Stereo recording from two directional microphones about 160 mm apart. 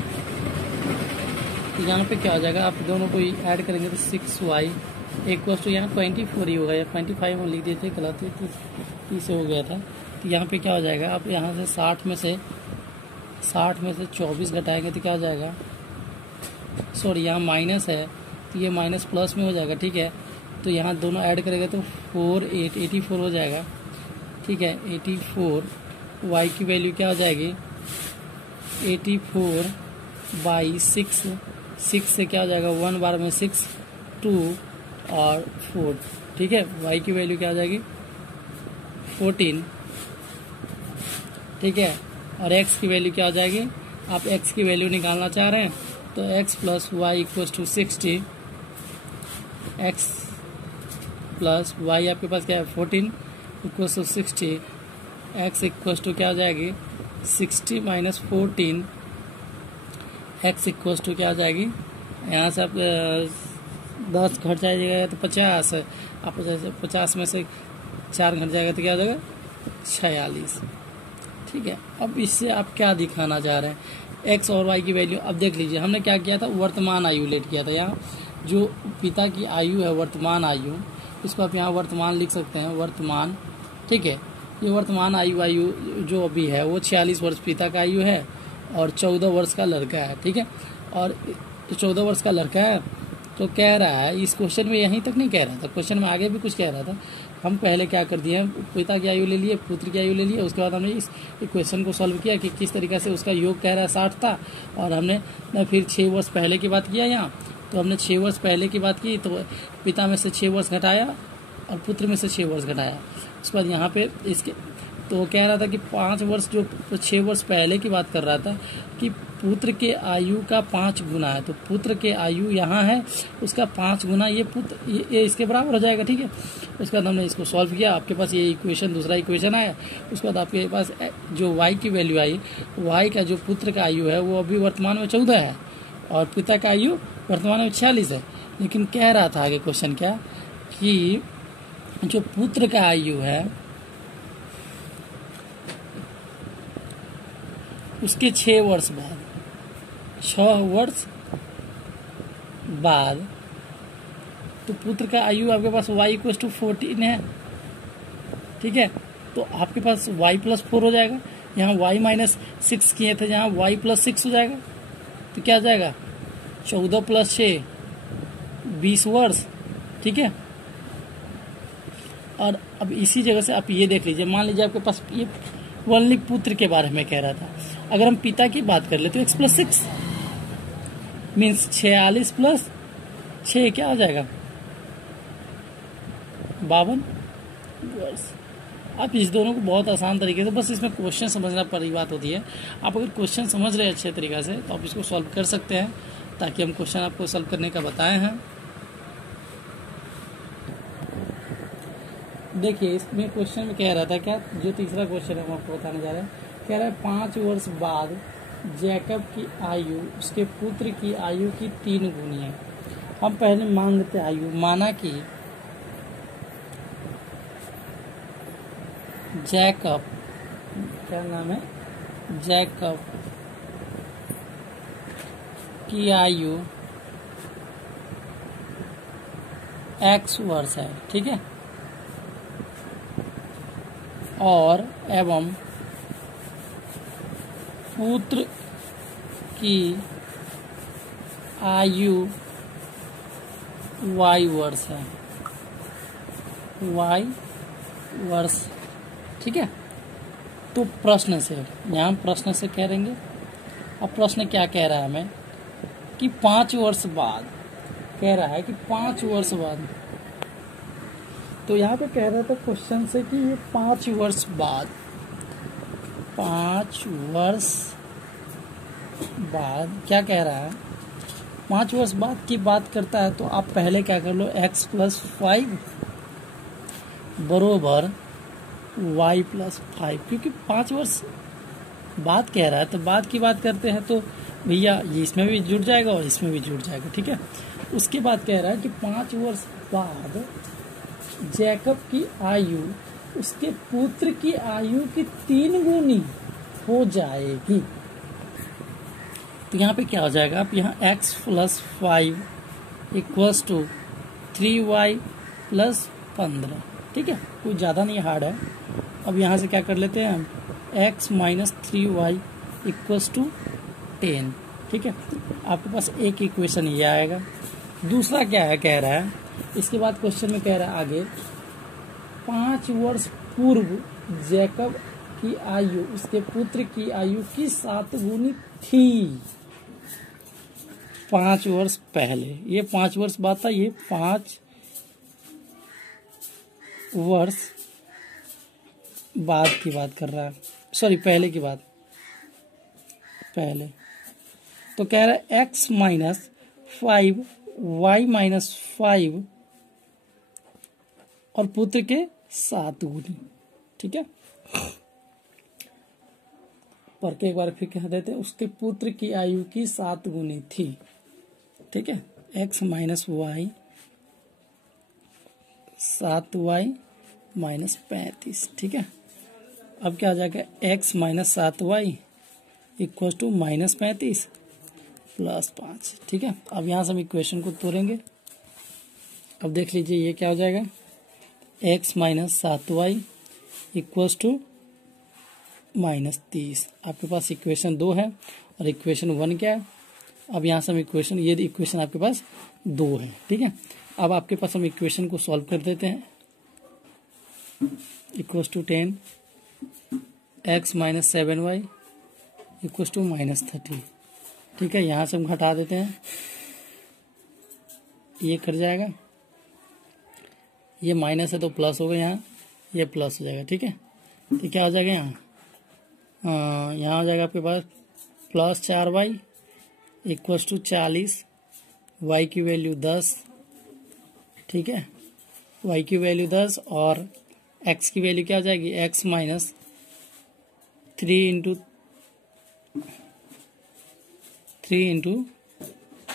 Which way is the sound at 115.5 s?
40° right (ahead or behind).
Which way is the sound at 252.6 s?
35° right (ahead or behind).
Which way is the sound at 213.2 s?
45° right (ahead or behind).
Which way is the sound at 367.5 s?
45° right (ahead or behind).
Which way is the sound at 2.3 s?
40° right (ahead or behind).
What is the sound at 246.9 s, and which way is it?
Speech, 40° right (ahead or behind).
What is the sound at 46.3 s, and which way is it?
Speech, 40° right (ahead or behind).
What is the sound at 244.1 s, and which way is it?
Speech, 35° right (ahead or behind).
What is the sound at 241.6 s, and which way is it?
Speech, 40° right (ahead or behind).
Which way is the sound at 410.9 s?
45° right (ahead or behind).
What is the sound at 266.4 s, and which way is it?
Speech, 35° right (ahead or behind).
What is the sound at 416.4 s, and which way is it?
Speech, 50° right (ahead or behind).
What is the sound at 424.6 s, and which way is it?
Speech, 50° right (ahead or behind).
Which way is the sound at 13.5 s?
45° right (ahead or behind).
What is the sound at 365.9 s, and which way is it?
Speech, 45° right (ahead or behind).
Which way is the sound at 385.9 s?
45° right (ahead or behind).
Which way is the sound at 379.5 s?
55° right (ahead or behind).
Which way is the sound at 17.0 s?
40° right (ahead or behind).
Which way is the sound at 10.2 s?
50° right (ahead or behind).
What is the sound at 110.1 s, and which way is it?
Speech, 40° right (ahead or behind).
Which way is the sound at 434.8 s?
55° right (ahead or behind).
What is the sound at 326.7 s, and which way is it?
Speech, 40° right (ahead or behind).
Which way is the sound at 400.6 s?
45° right (ahead or behind).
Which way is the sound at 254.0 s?
35° right (ahead or behind).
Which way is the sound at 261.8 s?
55° right (ahead or behind).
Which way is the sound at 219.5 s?
35° right (ahead or behind).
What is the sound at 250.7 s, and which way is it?
Speech, 35° right (ahead or behind).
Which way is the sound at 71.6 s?
40° right (ahead or behind).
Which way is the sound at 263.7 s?
45° right (ahead or behind).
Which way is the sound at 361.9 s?
45° right (ahead or behind).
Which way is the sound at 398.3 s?
50° right (ahead or behind).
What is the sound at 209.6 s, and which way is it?
A woman's voice, 35° right (ahead or behind).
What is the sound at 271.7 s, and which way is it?
Speech, 35° right (ahead or behind).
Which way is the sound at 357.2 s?
45° right (ahead or behind).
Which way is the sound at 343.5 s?
40° right (ahead or behind).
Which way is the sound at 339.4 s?
40° right (ahead or behind).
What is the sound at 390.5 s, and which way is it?
Speech, 40° right (ahead or behind).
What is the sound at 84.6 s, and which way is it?
Speech, 35° right (ahead or behind).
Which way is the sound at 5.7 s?
40° right (ahead or behind).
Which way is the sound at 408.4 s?
45° right (ahead or behind).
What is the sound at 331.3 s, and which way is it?
A man's voice, 45° right (ahead or behind).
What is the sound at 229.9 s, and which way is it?
Speech, 40° right (ahead or behind).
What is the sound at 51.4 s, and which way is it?
Speech, 45° right (ahead or behind).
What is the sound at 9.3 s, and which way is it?
Speech, 40° right (ahead or behind).